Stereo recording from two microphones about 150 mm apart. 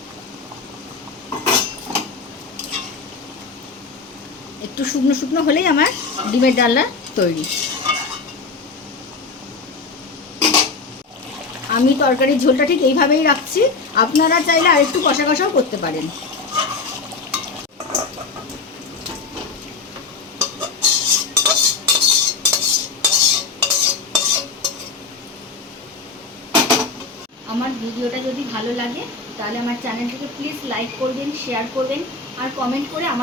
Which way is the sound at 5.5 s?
85° left.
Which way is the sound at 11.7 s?
80° left.